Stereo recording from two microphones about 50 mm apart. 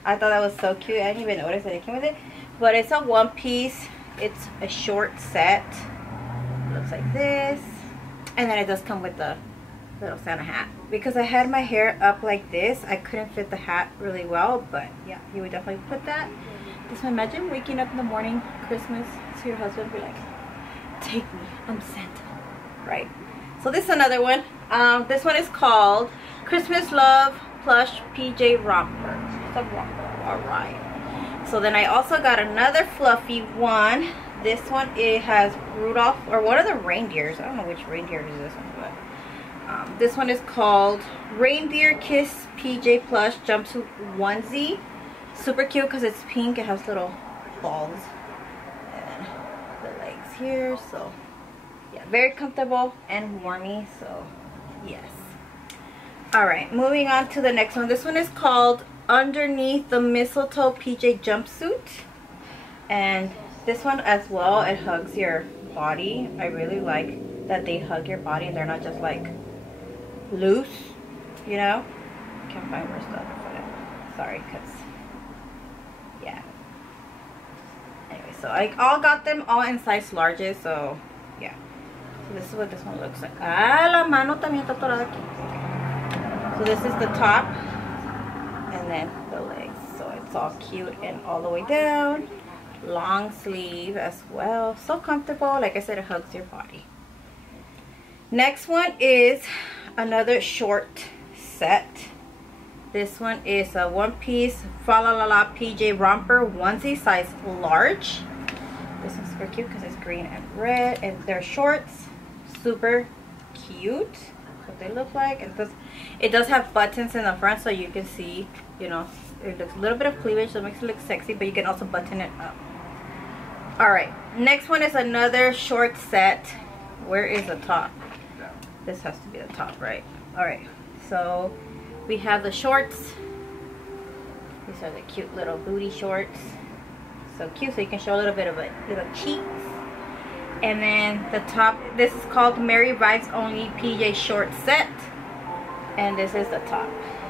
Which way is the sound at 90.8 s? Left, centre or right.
Centre.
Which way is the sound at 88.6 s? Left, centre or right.
Centre.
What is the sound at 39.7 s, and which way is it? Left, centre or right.
A woman's voice, centre.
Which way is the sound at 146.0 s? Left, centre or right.
Centre.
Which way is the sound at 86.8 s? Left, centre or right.
Centre.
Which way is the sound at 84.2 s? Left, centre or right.
Centre.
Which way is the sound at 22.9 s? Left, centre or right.
Centre.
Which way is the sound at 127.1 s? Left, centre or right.
Centre.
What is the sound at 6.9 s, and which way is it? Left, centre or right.
A woman's voice, centre.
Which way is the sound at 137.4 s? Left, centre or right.
Centre.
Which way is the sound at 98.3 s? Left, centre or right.
Centre.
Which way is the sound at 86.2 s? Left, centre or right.
Centre.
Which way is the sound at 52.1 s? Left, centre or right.
Centre.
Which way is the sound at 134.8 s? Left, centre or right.
Centre.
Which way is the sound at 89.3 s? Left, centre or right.
Centre.